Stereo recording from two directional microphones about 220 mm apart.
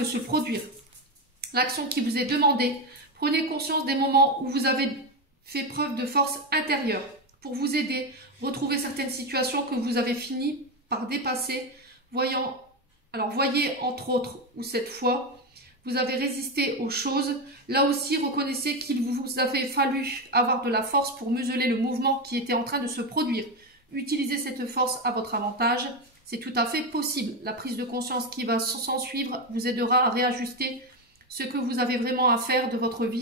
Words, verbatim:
de se produire. L'action qui vous est demandée, prenez conscience des moments où vous avez fait preuve de force intérieure pour vous aider, retrouver certaines situations que vous avez fini par dépasser. Voyant, alors voyez entre autres où cette fois, vous avez résisté aux choses. Là aussi, reconnaissez qu'il vous avait fallu avoir de la force pour museler le mouvement qui était en train de se produire. Utilisez cette force à votre avantage. C'est tout à fait possible. La prise de conscience qui va s'en suivre vous aidera à réajuster ce que vous avez vraiment à faire de votre vie.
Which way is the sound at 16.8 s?
45° right (ahead or behind).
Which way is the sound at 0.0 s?
45° right (ahead or behind).